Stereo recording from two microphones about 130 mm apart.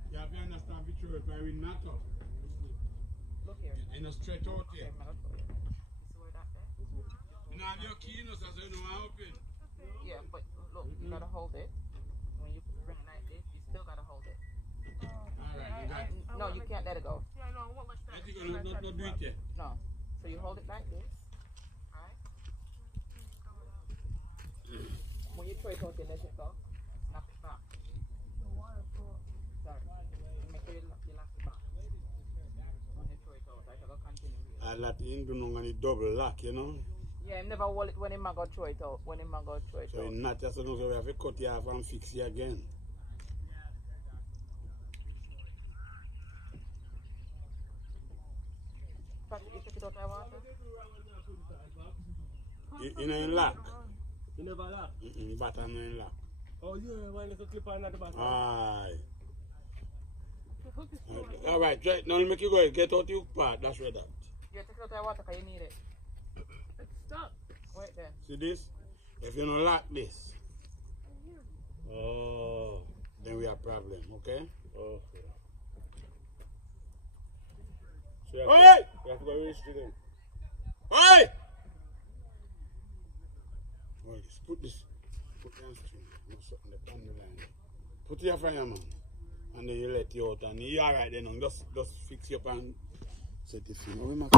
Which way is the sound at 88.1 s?
60° right (ahead or behind).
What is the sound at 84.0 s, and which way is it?
Speech, 60° right (ahead or behind).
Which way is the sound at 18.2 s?
55° right (ahead or behind).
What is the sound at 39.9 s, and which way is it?
Speech, 60° right (ahead or behind).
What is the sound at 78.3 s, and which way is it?
Speech, 55° right (ahead or behind).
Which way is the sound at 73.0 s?
60° right (ahead or behind).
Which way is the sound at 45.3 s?
35° right (ahead or behind).